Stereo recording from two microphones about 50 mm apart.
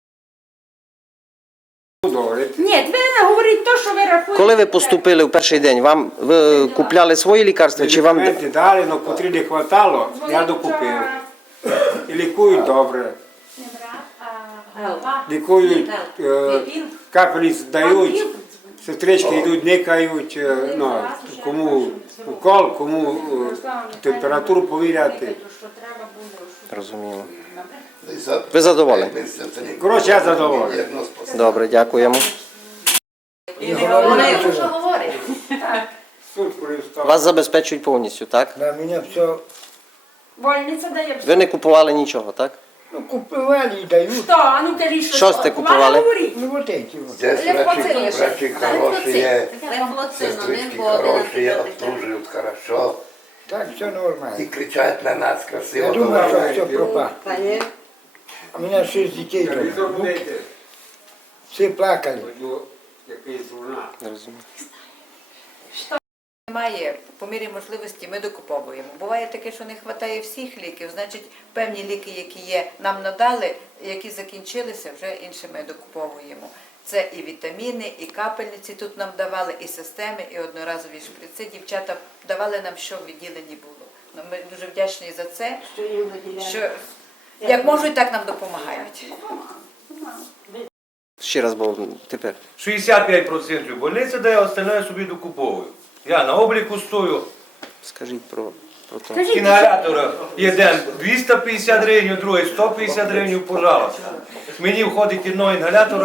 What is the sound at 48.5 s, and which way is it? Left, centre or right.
Speech, centre.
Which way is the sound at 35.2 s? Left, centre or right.
Centre.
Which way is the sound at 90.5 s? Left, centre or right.
Left.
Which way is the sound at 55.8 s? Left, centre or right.
Centre.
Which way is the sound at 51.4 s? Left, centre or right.
Centre.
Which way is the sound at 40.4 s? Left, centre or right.
Left.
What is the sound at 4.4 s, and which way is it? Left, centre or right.
A man's voice, centre.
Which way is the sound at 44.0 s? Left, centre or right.
Left.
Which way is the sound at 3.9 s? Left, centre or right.
Centre.